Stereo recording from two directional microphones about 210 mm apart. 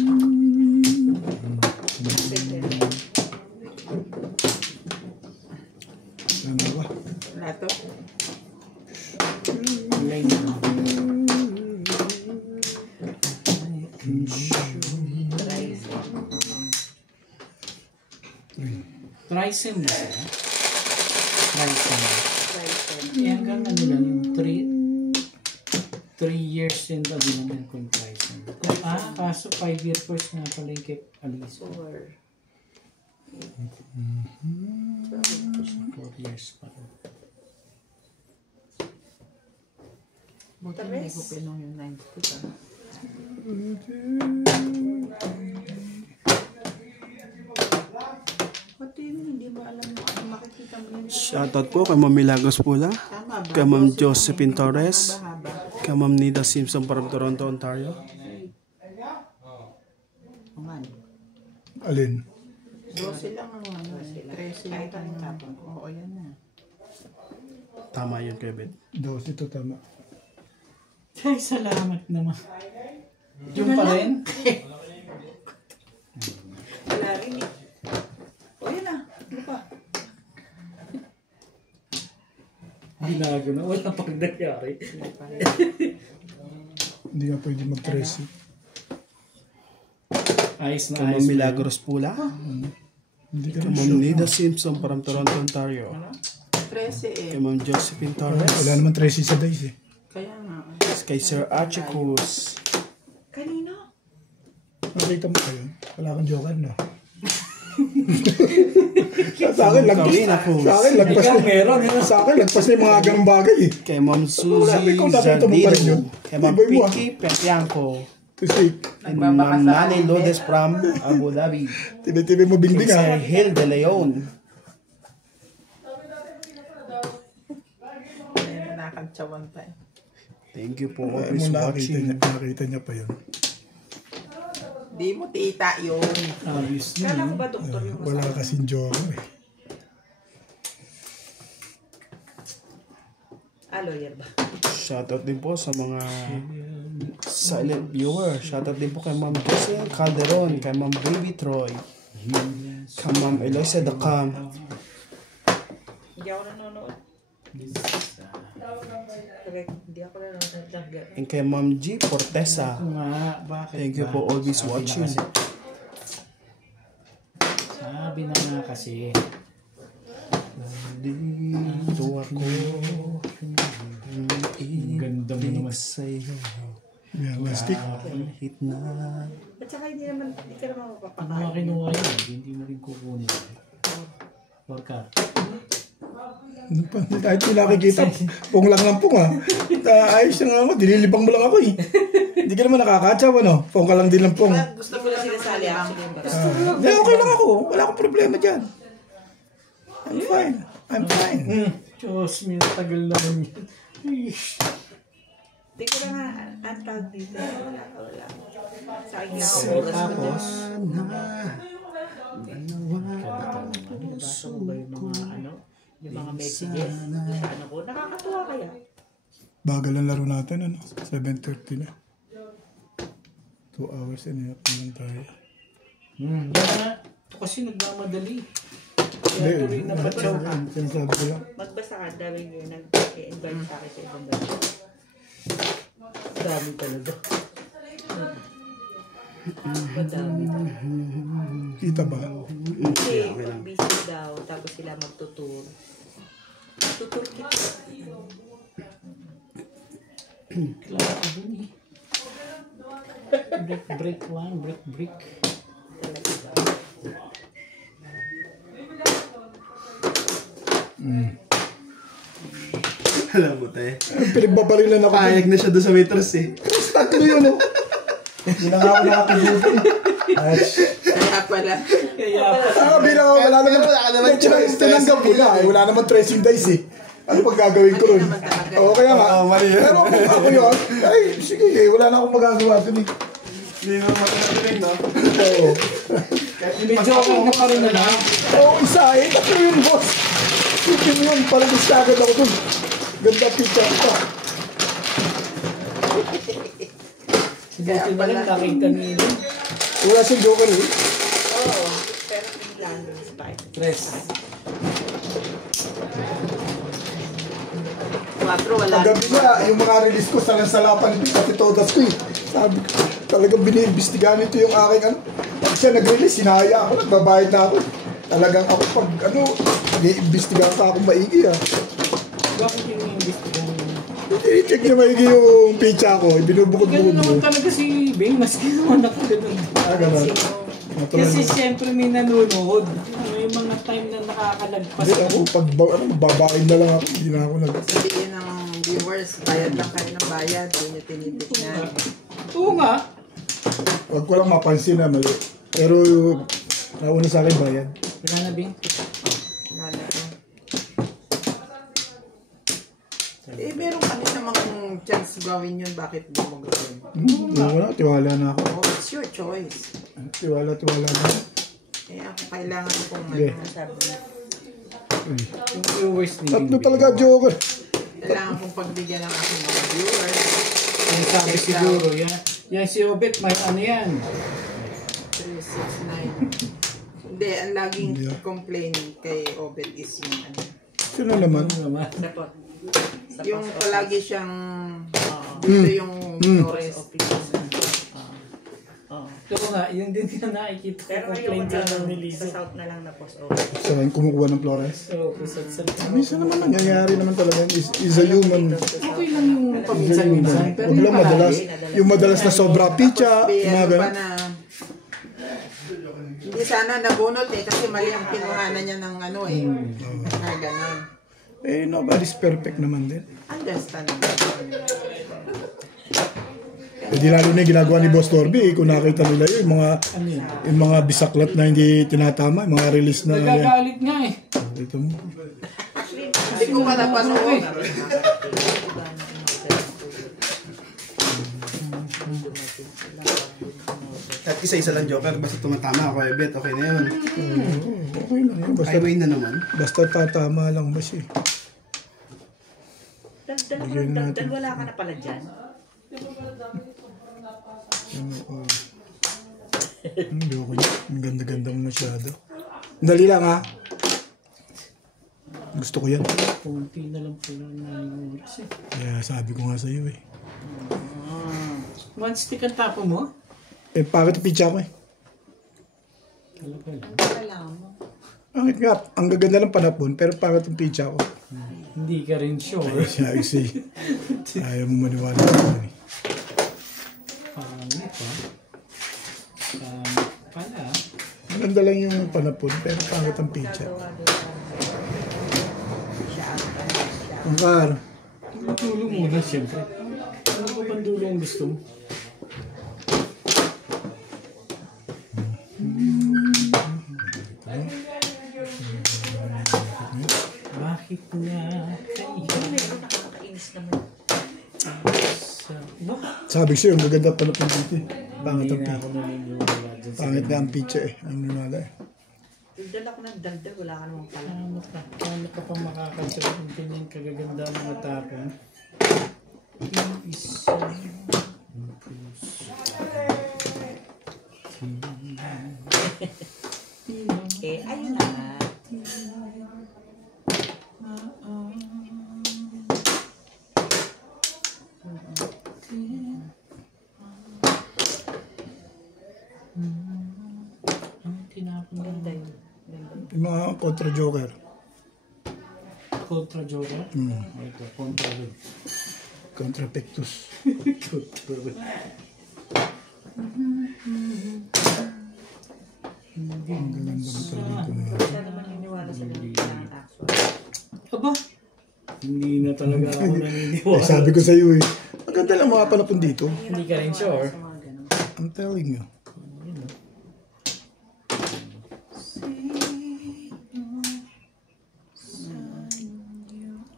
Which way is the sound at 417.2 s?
50° left (ahead or behind).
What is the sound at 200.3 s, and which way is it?
Speech, 45° left (ahead or behind).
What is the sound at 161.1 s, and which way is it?
Speech, 40° right (ahead or behind).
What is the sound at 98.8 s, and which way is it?
Speech, 50° left (ahead or behind).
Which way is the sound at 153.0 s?
35° right (ahead or behind).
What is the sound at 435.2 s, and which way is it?
Speech, 45° right (ahead or behind).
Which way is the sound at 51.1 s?
35° right (ahead or behind).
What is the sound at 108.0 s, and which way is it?
Speech, 55° left (ahead or behind).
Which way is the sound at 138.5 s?
45° left (ahead or behind).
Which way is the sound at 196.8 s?
45° left (ahead or behind).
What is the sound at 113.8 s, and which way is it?
Speech, 30° right (ahead or behind).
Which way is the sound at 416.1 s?
15° right (ahead or behind).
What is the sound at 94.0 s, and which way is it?
Speech, 35° right (ahead or behind).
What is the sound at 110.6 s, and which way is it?
Speech, 55° left (ahead or behind).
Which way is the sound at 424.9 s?
45° left (ahead or behind).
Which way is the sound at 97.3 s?
35° right (ahead or behind).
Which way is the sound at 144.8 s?
40° right (ahead or behind).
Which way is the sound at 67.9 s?
40° right (ahead or behind).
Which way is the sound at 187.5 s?
50° left (ahead or behind).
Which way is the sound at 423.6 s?
30° right (ahead or behind).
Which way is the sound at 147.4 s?
35° right (ahead or behind).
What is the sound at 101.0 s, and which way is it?
Speech, 35° right (ahead or behind).